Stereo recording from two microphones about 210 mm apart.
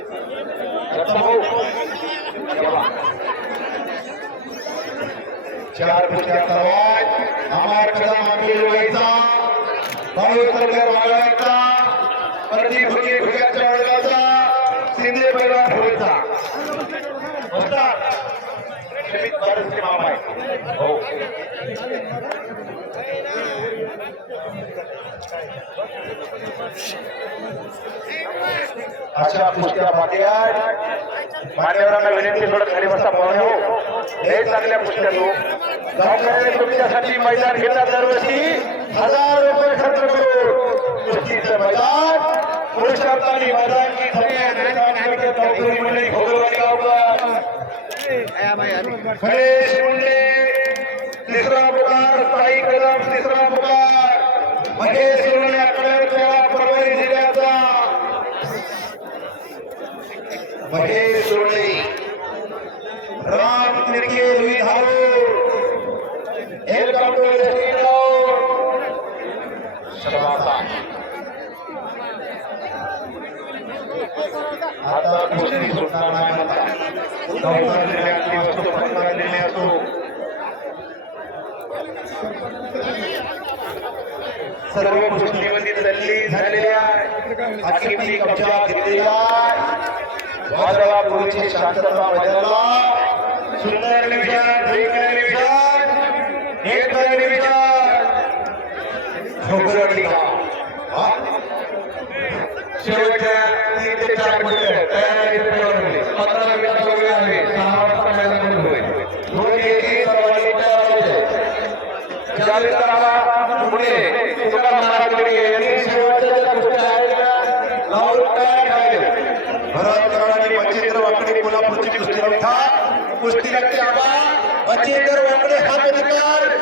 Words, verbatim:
चार पुस्तकाचा आवाज अमारकडा मागे व्हायचा बाळूतरकर वागळाचा प्रदीप भुगे भुग्याच्या वडिलाचा शिंदे पैलवान भोईचा होता शमीत बारसचे मामा आहे हो अशा कुस्त्या मागे मान्यवरांना विनंती थोडं खाली बसा पाहुणे हो हे चांगल्या कुस्त्या तो गावकऱ्यांनी तुमच्यासाठी मैदान घेतात दरवर्षी हजार रुपये खर्च करून कुस्तीचं मैदान पुरुषार्थाने मैदान की सगळ्या गावकरी मंडळी भोगरवाडी गावकर गणेश मुंडे तिसरा पुकार साई कदम तिसरा पुकार महेश परभणी जिल्ह्याचा महेश सोडे राम तिरके विधाऊर हेलिकॉप्टर आता कुस्ती सुटणार नाही वस्तू पटका दिली असो सर्व कुस्तीमध्ये तल्ली झालेल्या हाकीमनी कब्जा घेतलेला वादळापूरची शांतता मैदानाला सुंदर निविजन देखणे निविजन एक निविजन भोगरवाडी शेवटच्या तीन ते चार मिनिटे तयारी पंधरा मिनिटाचा वेळ आहे सहा वाजता मैदान होईल दोन एक जावेदाराला पुणे तुकाराम महाराज यांनी शेवटच्या ज्या कुस्त्या आहेत लावून तयार झाले भरत कराड आणि मच्छिंद्र वाकडे कोल्हापूरची कुस्ती कुस्ती लागते आबा मच्छिंद्र वाकडे हात अधिकार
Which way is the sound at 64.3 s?
40° left (ahead or behind).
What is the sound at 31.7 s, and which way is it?
A man's voice, centre (ahead or behind).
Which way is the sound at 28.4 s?
45° left (ahead or behind).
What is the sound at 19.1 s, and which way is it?
Chatter, 40° left (ahead or behind).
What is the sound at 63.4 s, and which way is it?
Music, 45° left (ahead or behind).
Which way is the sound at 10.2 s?
45° left (ahead or behind).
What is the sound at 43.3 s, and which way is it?
A man's voice, 30° left (ahead or behind).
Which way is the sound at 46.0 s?
35° left (ahead or behind).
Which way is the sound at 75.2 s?
25° left (ahead or behind).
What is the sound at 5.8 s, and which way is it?
A man's voice, 40° left (ahead or behind).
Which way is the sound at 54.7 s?
50° left (ahead or behind).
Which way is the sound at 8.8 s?
45° left (ahead or behind).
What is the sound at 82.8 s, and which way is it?
Speech, 35° left (ahead or behind).